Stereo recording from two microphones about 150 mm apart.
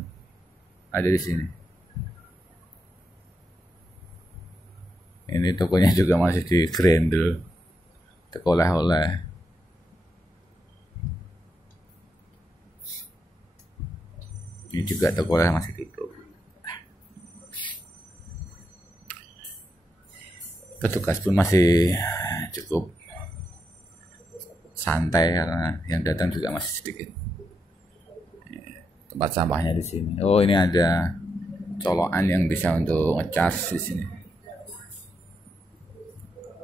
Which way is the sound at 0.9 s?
20° left (ahead or behind).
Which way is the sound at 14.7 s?
20° left (ahead or behind).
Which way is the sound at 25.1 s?
25° left (ahead or behind).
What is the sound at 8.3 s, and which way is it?
Speech, 25° left (ahead or behind).